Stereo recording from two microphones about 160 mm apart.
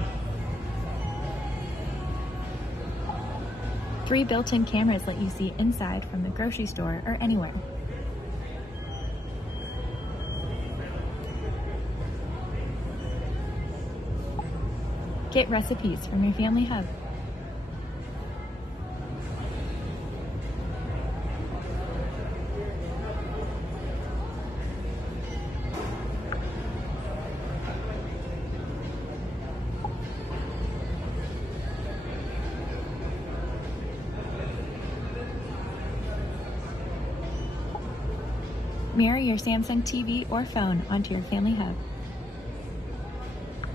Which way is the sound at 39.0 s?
25° left (ahead or behind).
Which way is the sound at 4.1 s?
30° left (ahead or behind).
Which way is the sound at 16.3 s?
30° left (ahead or behind).